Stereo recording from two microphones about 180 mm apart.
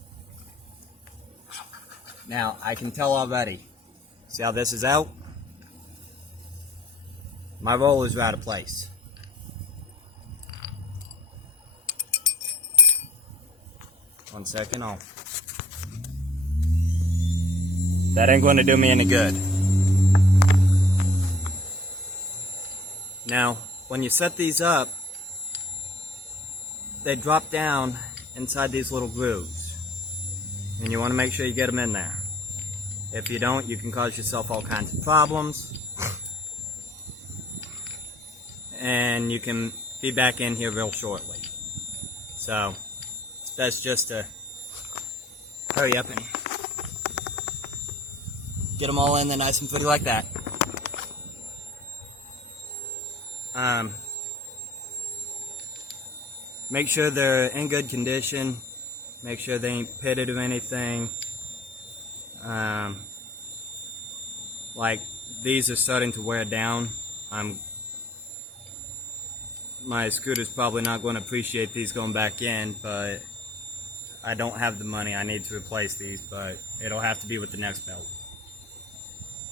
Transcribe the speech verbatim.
Now, I can tell already. See how this is out? My rollers are out of place. One second, I'll... That ain't going to do me any good. Now, when you set these up, they drop down inside these little grooves. And you want to make sure you get them in there. If you don't, you can cause yourself all kinds of problems. And you can be back in here real shortly. So, it's best just to hurry up and get them all in there nice and pretty like that. Um, make sure they're in good condition. Make sure they ain't pitted or anything. Um, like these are starting to wear down. I'm my scooter's probably not going to appreciate these going back in, but I don't have the money. I need to replace these, but it'll have to be with the next belt.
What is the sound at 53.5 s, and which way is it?
Speech, 20° right (ahead or behind).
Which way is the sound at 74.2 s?
15° right (ahead or behind).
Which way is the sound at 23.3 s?
10° right (ahead or behind).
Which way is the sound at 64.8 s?
10° right (ahead or behind).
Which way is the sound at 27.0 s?
10° right (ahead or behind).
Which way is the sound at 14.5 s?
25° right (ahead or behind).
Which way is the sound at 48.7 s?
35° right (ahead or behind).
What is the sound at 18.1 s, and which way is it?
Speech, 50° right (ahead or behind).